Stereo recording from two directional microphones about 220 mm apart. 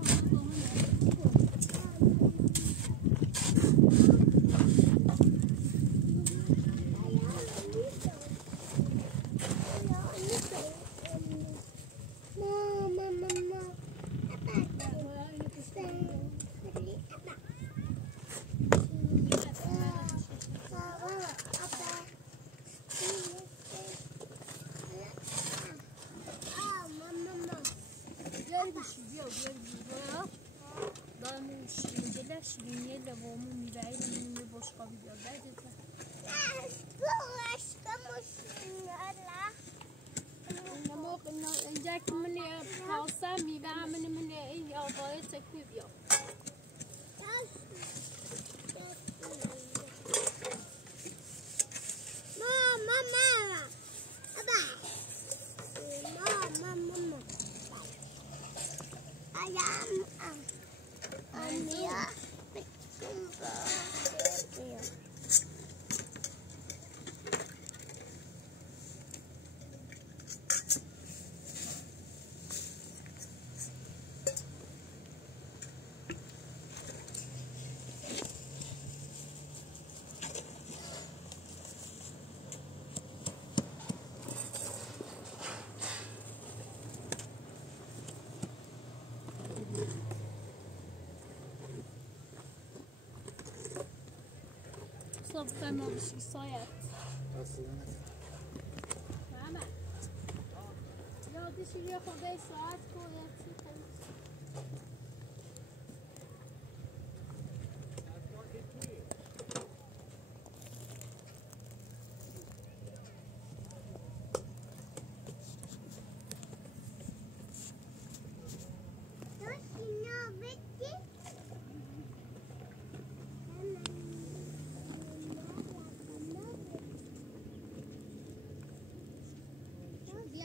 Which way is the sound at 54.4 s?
15° right (ahead or behind).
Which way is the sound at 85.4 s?
5° right (ahead or behind).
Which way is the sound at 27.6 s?
10° right (ahead or behind).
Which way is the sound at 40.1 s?
55° left (ahead or behind).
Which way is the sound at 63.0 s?
50° left (ahead or behind).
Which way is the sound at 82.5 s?
25° left (ahead or behind).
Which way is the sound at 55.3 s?
10° left (ahead or behind).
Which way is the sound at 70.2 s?
50° left (ahead or behind).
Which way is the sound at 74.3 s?
45° left (ahead or behind).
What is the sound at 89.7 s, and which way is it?
Vehicle, 5° right (ahead or behind).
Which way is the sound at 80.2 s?
30° left (ahead or behind).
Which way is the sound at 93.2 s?
10° right (ahead or behind).